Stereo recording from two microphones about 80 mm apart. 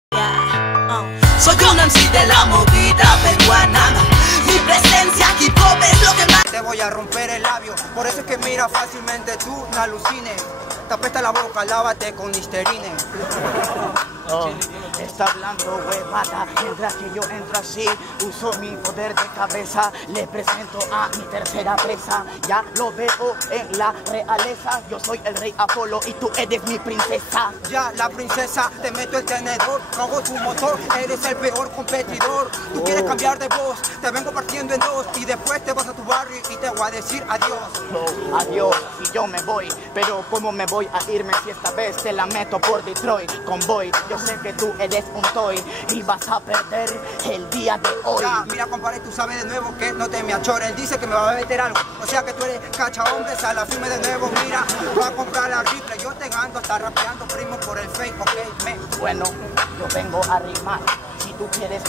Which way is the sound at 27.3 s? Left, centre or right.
Centre.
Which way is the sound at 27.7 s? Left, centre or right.
Centre.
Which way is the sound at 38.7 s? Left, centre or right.
Left.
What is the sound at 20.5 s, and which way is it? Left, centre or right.
Music, left.